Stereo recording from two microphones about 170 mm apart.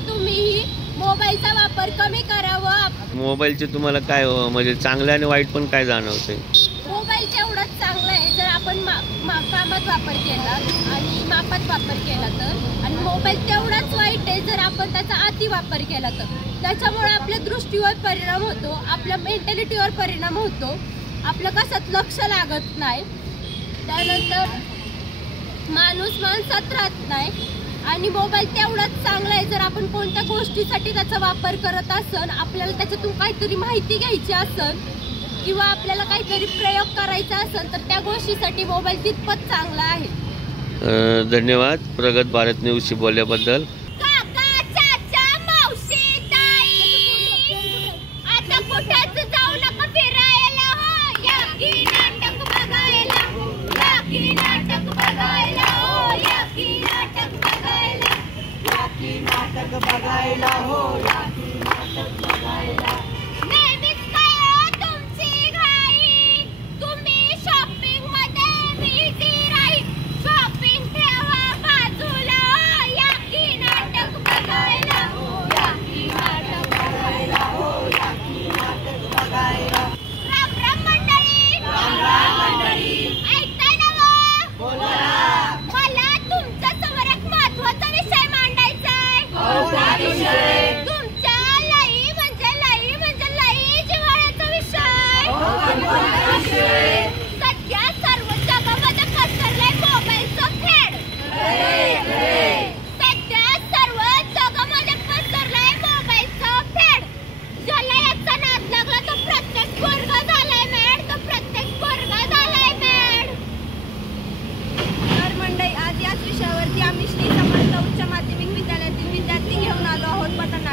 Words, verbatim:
तुम्ही मोबाईलचा वापर कमी करावा। मोबाईलचे तुम्हाला काय म्हणजे चांगले आणि वाईट पण काय जाणवते? मोबाईल एवढंच चांगलं आहे जर आपण कामात वापर केला आणि मापात वापर केला तर, आणि मोबाईल तेवढाच वाईट आहे जर आपण त्याचा अति वापर केला तर। त्याच्यामुळे आपल्या दृष्टीवर परिणाम होतो, आपल्या मेंटॅलिटीवर परिणाम होतो, आपलं कशात लक्ष लागत नाही, त्यानंतर माणूस माणसात राहत नाही। आणि मोबाईल तेवढाच चांगला आहे जर आपण कोणत्या गोष्टीसाठी त्याचा वापर करत असन, आपल्याला त्याच्यातून काहीतरी माहिती घ्यायची असन किंवा आपल्याला काहीतरी प्रयोग करायचा असेल तर त्या गोष्टीसाठी मोबाईल तितपत चांगला आहे। धन्यवाद प्रगत भारत न्यूजशी बोलल्याबद्दल। काका चाचा मावशी ताई आता कुठेच जाऊ नका फिरायला हो, या की नाटक बघायला, या की नाटक बघायला हो, या की नाटक बघायला, या की नाटक बघायला हो, या की नाटक बघायला।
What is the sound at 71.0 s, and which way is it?
Vehicle, 15° left (ahead or behind).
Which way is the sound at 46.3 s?
15° left (ahead or behind).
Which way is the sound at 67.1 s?
20° left (ahead or behind).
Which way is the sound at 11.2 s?
20° left (ahead or behind).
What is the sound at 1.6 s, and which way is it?
Vehicle, 20° left (ahead or behind).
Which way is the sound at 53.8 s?
15° left (ahead or behind).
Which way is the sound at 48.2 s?
25° left (ahead or behind).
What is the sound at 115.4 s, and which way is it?
Vehicle, 15° left (ahead or behind).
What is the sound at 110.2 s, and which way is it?
Vehicle, 20° left (ahead or behind).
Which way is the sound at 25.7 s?
20° left (ahead or behind).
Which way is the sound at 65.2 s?
15° left (ahead or behind).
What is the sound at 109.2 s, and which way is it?
Vehicle, 30° left (ahead or behind).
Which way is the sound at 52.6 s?
15° left (ahead or behind).